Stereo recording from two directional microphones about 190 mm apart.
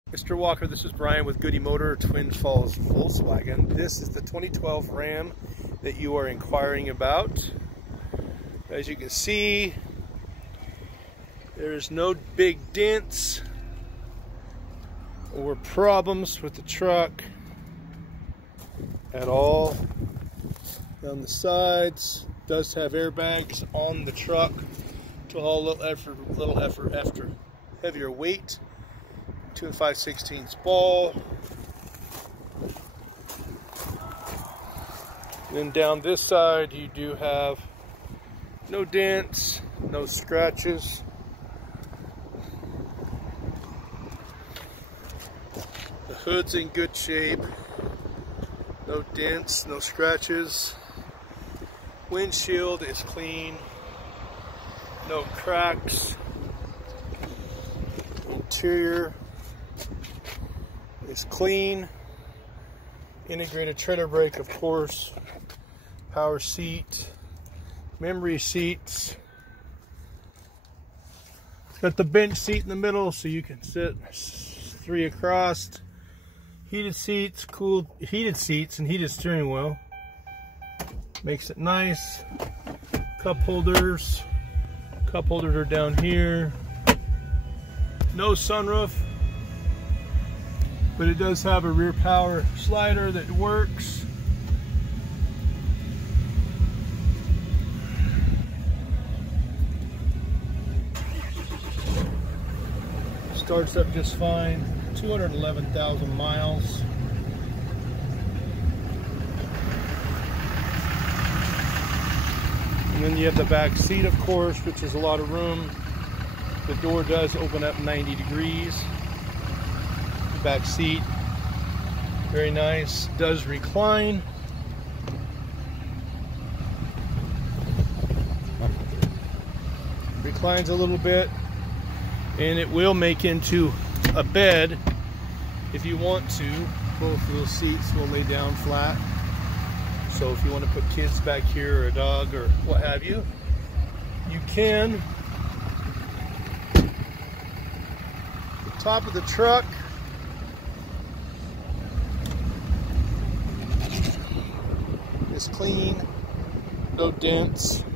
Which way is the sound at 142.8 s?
10° right (ahead or behind).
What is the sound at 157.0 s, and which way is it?
Speech, 25° right (ahead or behind).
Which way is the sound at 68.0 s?
5° left (ahead or behind).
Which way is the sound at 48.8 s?
20° right (ahead or behind).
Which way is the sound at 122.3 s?
Centre (ahead or behind).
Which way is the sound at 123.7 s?
20° right (ahead or behind).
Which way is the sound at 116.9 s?
10° right (ahead or behind).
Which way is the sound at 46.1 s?
30° right (ahead or behind).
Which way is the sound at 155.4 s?
20° right (ahead or behind).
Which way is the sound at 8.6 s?
Centre (ahead or behind).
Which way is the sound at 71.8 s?
5° right (ahead or behind).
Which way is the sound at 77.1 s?
10° right (ahead or behind).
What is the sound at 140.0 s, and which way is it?
Vehicle, 15° left (ahead or behind).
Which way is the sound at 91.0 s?
10° left (ahead or behind).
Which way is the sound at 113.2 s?
10° right (ahead or behind).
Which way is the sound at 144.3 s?
10° right (ahead or behind).